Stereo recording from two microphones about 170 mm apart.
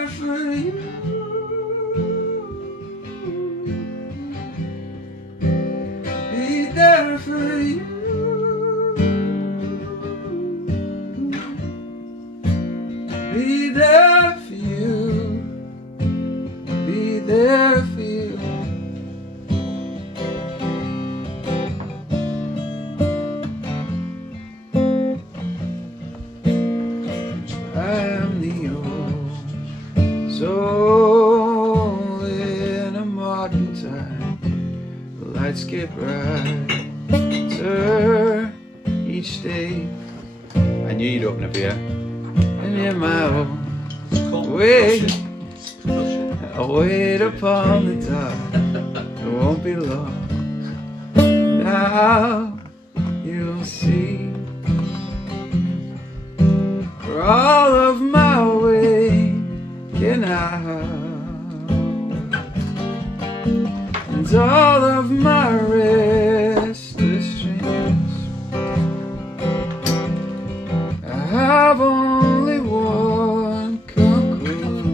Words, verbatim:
for you. Be there for you. Be there for you. Be there for you. I am the old soul in a modern time. The lights get brighter each day. I knew you'd open up here. And in my own way, I'll wait upon the dark. It won't be long. Now you'll see. For all of my way can I, and all of my restless dreams, I have only one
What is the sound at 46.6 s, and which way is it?
Music, 10° left (ahead or behind).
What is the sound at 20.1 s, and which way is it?
Music, 25° left (ahead or behind).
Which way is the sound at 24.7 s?
40° left (ahead or behind).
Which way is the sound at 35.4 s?
5° left (ahead or behind).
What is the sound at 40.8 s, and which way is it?
Speech, 5° left (ahead or behind).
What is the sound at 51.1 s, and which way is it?
Music, 15° left (ahead or behind).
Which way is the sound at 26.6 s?
25° left (ahead or behind).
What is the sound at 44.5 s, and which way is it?
Speech, 5° left (ahead or behind).